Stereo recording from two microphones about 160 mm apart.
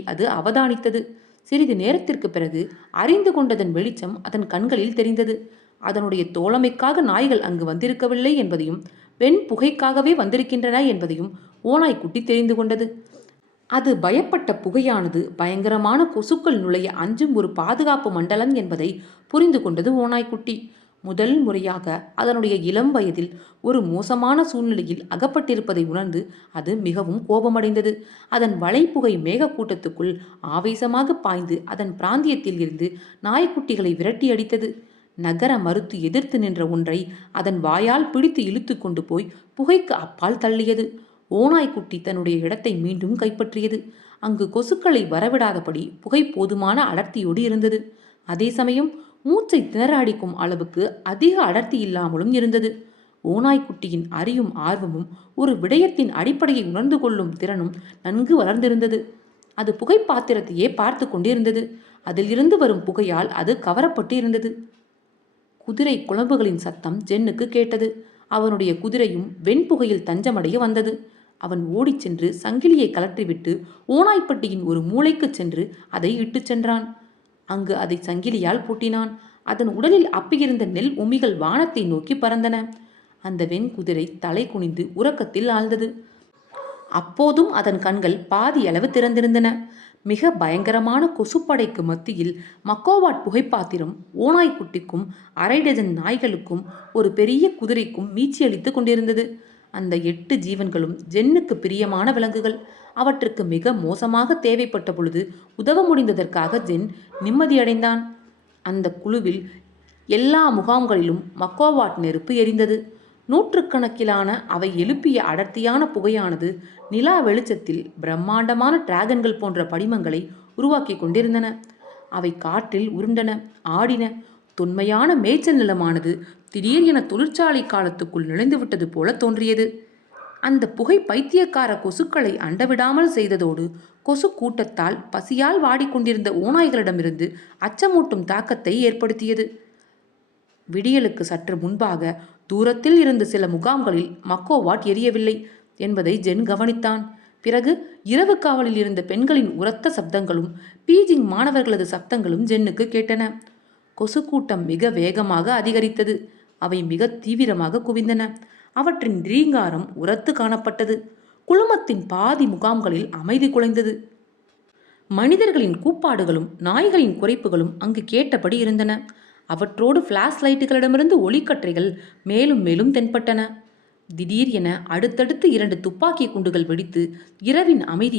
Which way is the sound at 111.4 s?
45° left (ahead or behind).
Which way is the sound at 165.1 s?
65° left (ahead or behind).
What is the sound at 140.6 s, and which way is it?
A woman's voice, 50° left (ahead or behind).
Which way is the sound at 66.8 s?
35° left (ahead or behind).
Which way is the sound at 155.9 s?
45° left (ahead or behind).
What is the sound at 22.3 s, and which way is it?
A woman's voice, 35° left (ahead or behind).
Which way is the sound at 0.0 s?
45° left (ahead or behind).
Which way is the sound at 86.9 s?
45° left (ahead or behind).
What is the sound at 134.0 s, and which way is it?
A woman's voice, 55° left (ahead or behind).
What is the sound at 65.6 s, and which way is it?
A woman's voice, 35° left (ahead or behind).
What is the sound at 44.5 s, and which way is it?
A woman's voice, 35° left (ahead or behind).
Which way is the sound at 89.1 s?
45° left (ahead or behind).